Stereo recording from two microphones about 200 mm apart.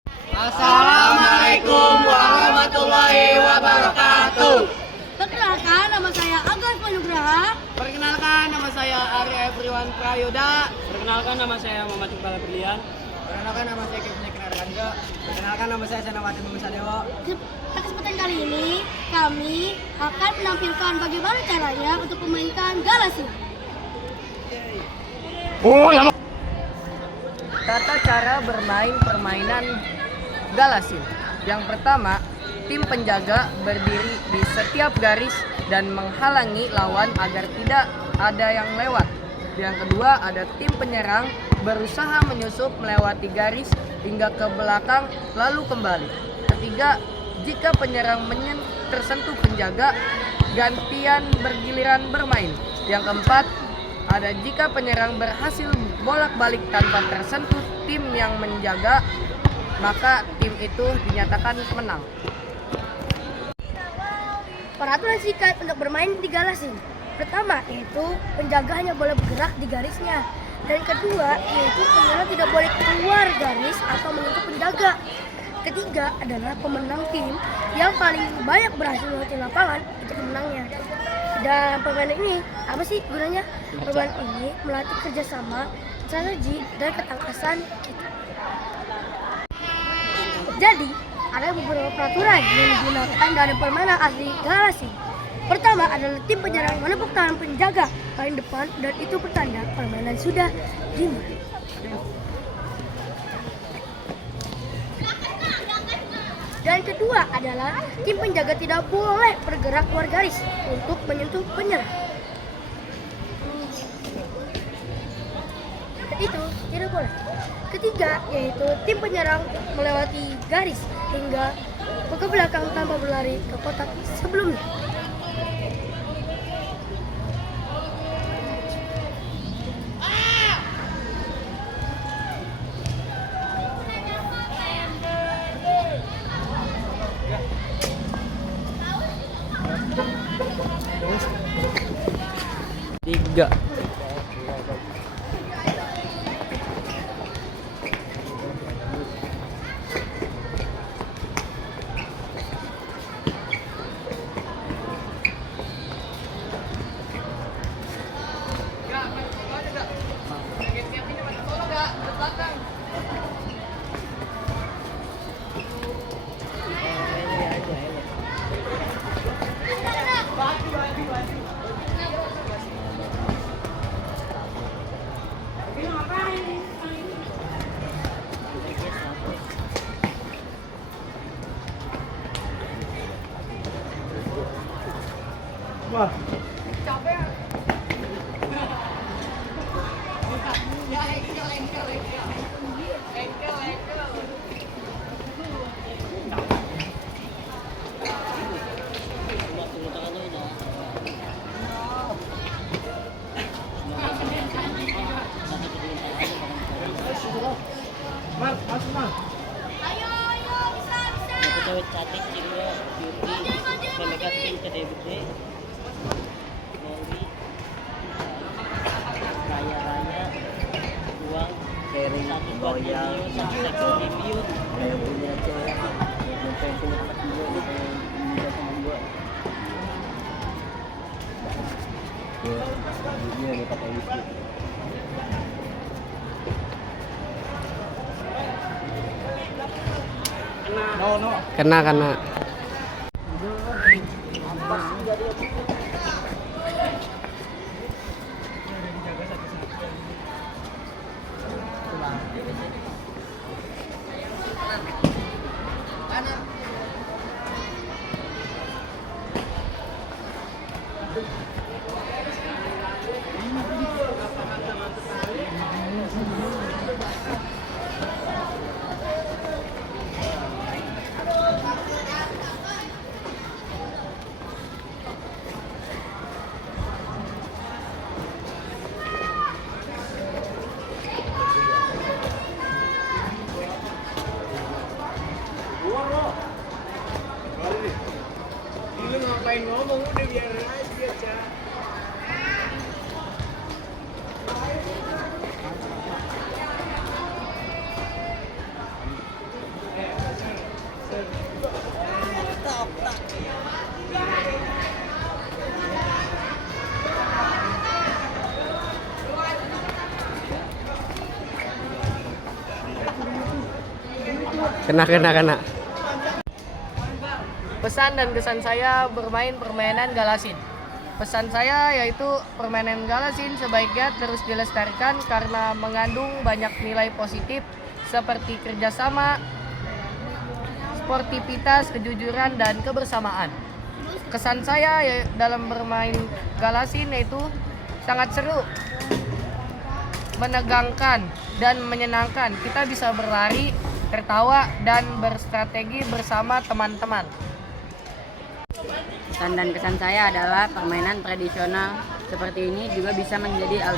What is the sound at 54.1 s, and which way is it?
Speech, centre (ahead or behind).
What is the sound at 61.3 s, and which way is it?
A woman's voice, 5° left (ahead or behind).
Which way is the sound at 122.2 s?
5° left (ahead or behind).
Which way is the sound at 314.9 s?
10° left (ahead or behind).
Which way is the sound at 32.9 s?
15° left (ahead or behind).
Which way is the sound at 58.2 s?
15° left (ahead or behind).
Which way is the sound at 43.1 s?
15° left (ahead or behind).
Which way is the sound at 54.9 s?
15° left (ahead or behind).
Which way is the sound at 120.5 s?
15° left (ahead or behind).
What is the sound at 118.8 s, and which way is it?
Speech, centre (ahead or behind).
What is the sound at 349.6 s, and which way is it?
A woman's voice, 15° left (ahead or behind).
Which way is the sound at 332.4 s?
10° left (ahead or behind).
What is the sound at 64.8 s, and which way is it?
A woman's voice, 10° left (ahead or behind).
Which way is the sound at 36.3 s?
15° left (ahead or behind).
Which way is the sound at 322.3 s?
5° left (ahead or behind).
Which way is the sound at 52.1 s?
5° left (ahead or behind).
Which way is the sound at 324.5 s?
15° left (ahead or behind).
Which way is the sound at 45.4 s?
Centre (ahead or behind).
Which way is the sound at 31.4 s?
Centre (ahead or behind).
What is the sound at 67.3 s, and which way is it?
A woman's voice, 10° left (ahead or behind).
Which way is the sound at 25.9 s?
Centre (ahead or behind).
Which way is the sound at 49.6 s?
10° left (ahead or behind).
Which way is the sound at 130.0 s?
35° left (ahead or behind).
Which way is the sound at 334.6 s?
15° left (ahead or behind).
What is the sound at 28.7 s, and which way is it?
Speech, 15° left (ahead or behind).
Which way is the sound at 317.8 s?
10° left (ahead or behind).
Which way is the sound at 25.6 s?
15° right (ahead or behind).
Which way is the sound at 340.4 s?
5° left (ahead or behind).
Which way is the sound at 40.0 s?
15° left (ahead or behind).